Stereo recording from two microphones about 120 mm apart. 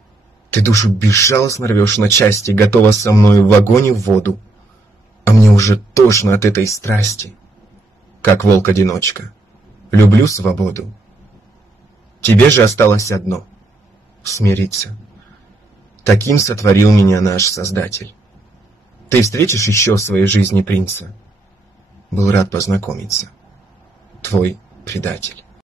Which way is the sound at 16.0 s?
25° left (ahead or behind).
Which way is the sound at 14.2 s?
25° left (ahead or behind).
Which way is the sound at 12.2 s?
20° left (ahead or behind).